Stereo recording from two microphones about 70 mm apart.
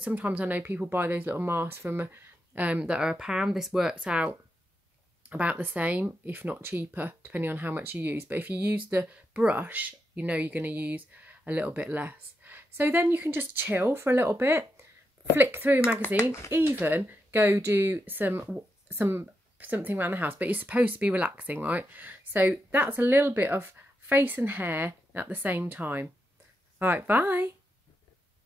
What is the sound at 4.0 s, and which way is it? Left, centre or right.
Speech, centre.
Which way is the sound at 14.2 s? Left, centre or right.
Right.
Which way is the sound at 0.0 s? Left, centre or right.
Right.